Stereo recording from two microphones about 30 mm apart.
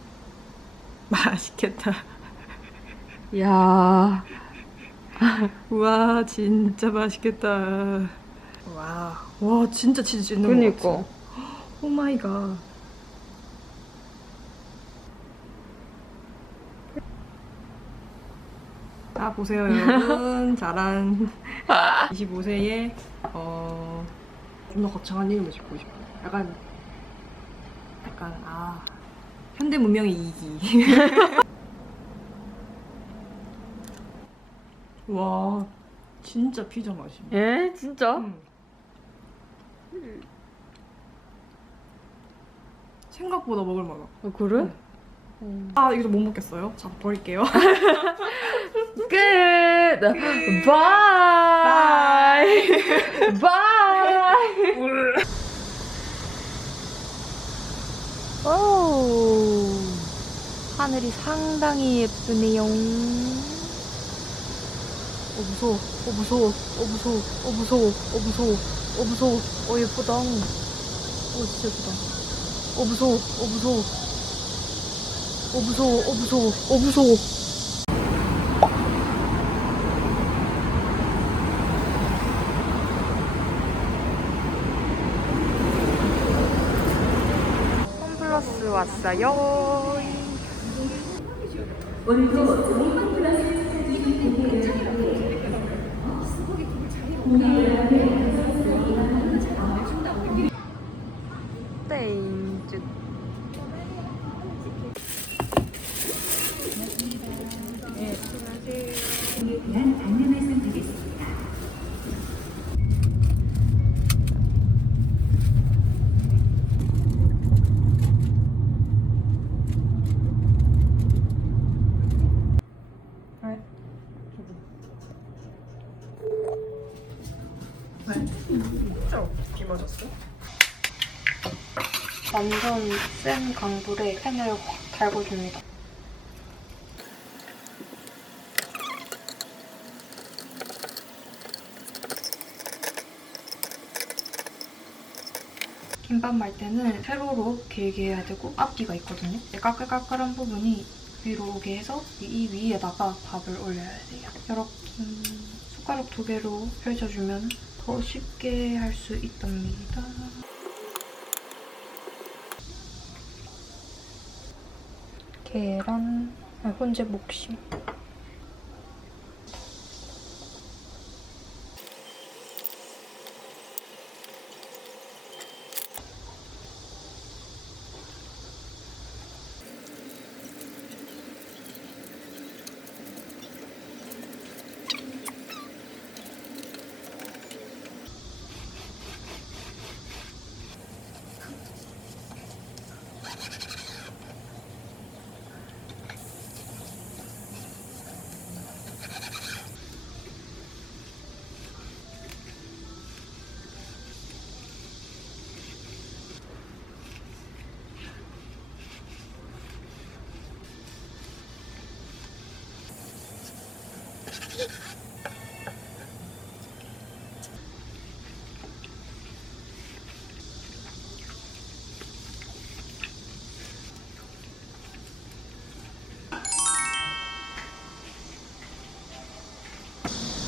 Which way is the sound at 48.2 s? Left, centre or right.
Centre.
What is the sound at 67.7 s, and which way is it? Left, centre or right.
Speech, centre.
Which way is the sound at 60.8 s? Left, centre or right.
Centre.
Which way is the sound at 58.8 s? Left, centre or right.
Centre.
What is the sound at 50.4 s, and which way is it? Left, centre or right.
Music, right.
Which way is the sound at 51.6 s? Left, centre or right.
Right.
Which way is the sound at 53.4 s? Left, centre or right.
Right.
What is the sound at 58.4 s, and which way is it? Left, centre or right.
Speech, centre.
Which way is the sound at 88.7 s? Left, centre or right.
Right.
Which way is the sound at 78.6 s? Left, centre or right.
Centre.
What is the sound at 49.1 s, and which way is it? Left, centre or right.
Speech, centre.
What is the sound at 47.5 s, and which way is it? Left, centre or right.
Speech, centre.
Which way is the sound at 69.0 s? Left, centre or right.
Centre.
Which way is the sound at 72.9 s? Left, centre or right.
Right.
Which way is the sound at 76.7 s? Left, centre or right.
Centre.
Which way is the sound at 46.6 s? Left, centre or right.
Centre.